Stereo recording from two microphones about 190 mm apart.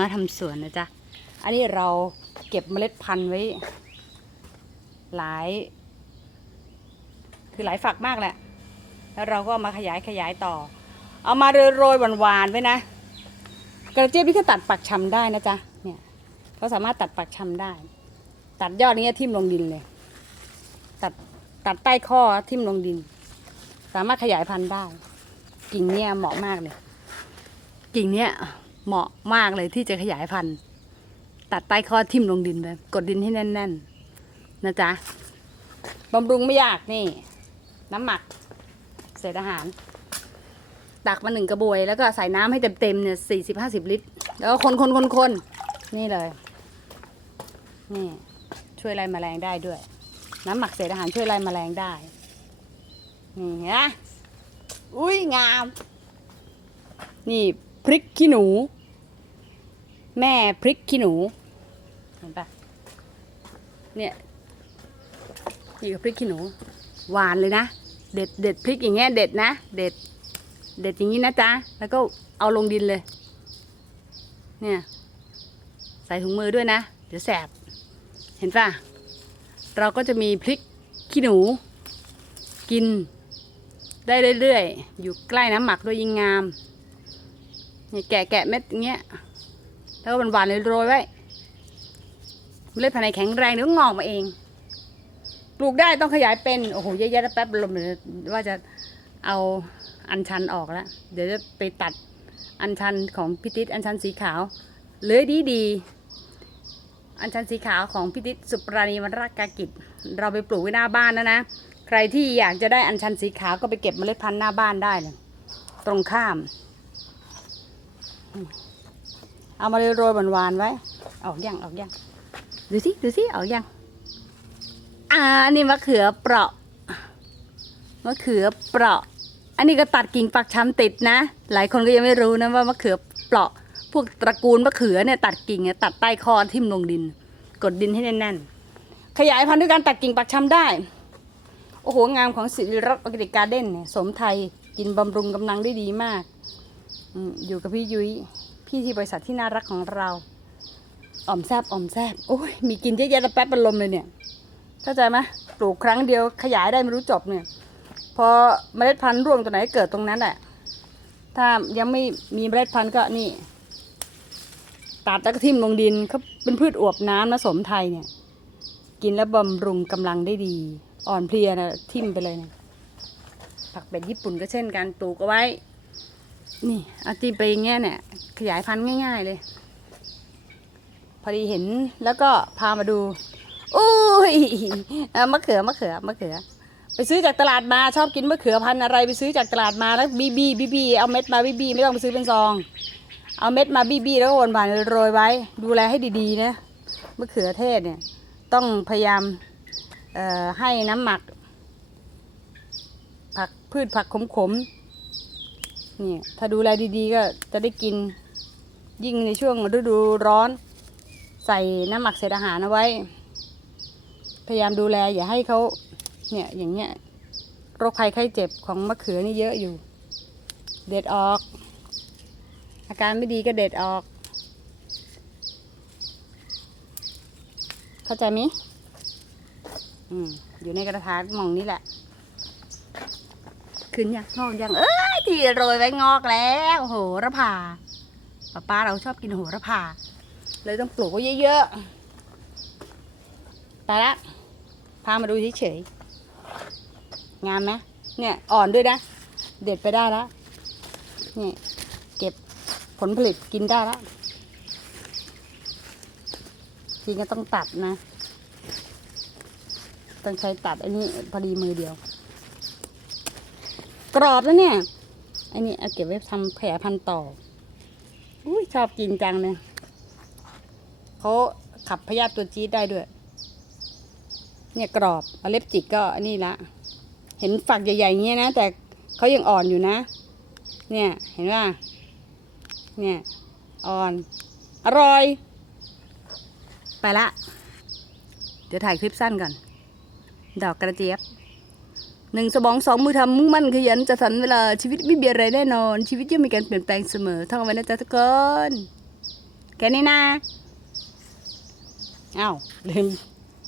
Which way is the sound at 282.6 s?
15° right (ahead or behind).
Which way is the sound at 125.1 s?
10° right (ahead or behind).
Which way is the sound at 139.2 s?
20° right (ahead or behind).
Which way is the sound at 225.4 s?
50° right (ahead or behind).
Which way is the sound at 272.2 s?
15° right (ahead or behind).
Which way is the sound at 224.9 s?
55° right (ahead or behind).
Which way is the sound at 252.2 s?
50° right (ahead or behind).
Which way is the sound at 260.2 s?
20° right (ahead or behind).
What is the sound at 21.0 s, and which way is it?
A man's voice, 15° right (ahead or behind).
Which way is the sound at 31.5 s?
5° right (ahead or behind).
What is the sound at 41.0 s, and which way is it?
A woman's voice, 20° right (ahead or behind).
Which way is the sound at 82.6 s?
10° right (ahead or behind).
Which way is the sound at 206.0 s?
15° right (ahead or behind).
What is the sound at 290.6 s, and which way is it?
Speech, 15° right (ahead or behind).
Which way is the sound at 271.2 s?
15° right (ahead or behind).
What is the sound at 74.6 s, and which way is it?
Speech, 5° right (ahead or behind).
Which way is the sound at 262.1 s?
45° right (ahead or behind).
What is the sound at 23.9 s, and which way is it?
A woman's voice, 20° right (ahead or behind).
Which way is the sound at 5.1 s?
10° right (ahead or behind).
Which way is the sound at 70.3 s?
10° right (ahead or behind).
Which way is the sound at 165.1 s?
15° right (ahead or behind).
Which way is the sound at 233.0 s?
20° left (ahead or behind).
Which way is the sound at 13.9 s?
20° right (ahead or behind).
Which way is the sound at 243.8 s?
25° right (ahead or behind).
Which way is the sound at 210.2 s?
15° right (ahead or behind).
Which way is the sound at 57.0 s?
15° right (ahead or behind).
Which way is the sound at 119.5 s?
20° right (ahead or behind).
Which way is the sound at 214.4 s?
20° right (ahead or behind).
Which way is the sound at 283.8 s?
20° right (ahead or behind).